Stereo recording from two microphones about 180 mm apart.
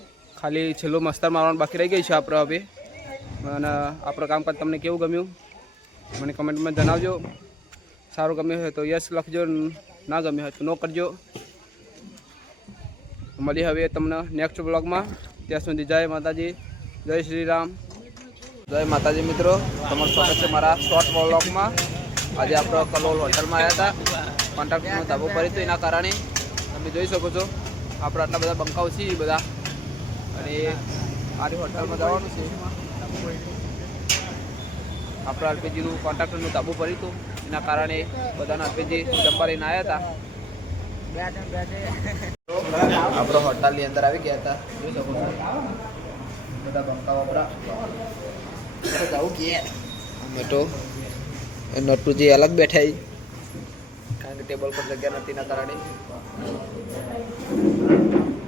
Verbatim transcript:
ખાલી છેલ્લું મસ્તર મારવાનું બાકી રહી ગઈ છે આપણે હવે. અને આપણું કામકાજ તમને કેવું ગમ્યું મને કમેન્ટમાં જણાવજો. સારું ગમ્યું હોય તો યસ લખજો, ના ગમ્યું હોય તો નો કરજો. મળી હવે તમને નેક્સ્ટ બ્લોગમાં. ત્યાં સુધી જય માતાજી, જય શ્રી રામ, જય માતાજી. મિત્રો તમારું સ્વાગત છે મારા શોર્ટ બ્લોગમાં. આજે આપણે કલોલ હોટલમાં આવ્યા હતા. કોન્ટ્રાક્ટનો ધાબો ભરી તો એના કારણે તમે જોઈ શકો છો આપણે આટલા બધા બંકાઓ છીએ બધા. અને મારી હોટલમાં જવાનું છે. આપણે એલપીજીનું કોન્ટ્રાક્ટરનું ધાબો ભર્યું હતું એના કારણે બધાના એલપીજી ડબ્બા લઈને આવ્યા હતા. આપણે હોટલની અંદર આવી ગયા હતા, જોઈ શકો છો બધા બંકાઓ આપણા. અમે તો નટુજી અલગ બેઠા કારણ કે ટેબલ પર જગ્યા નથી ના કારણે.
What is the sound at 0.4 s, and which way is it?
Speech, 5° right (ahead or behind).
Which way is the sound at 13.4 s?
5° right (ahead or behind).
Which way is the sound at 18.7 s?
5° right (ahead or behind).